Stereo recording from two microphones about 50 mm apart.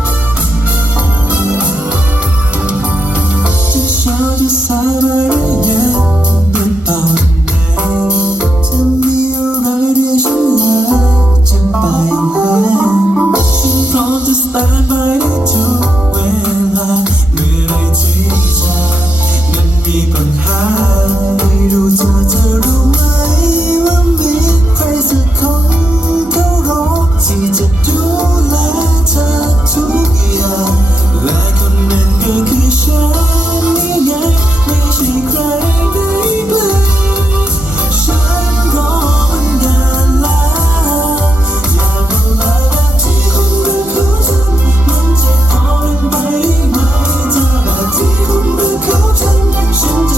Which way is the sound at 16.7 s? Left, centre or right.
Right.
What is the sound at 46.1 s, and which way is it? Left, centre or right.
Music, right.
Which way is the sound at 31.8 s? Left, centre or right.
Right.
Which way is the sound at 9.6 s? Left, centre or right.
Right.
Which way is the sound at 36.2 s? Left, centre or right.
Centre.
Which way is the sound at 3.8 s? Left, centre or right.
Right.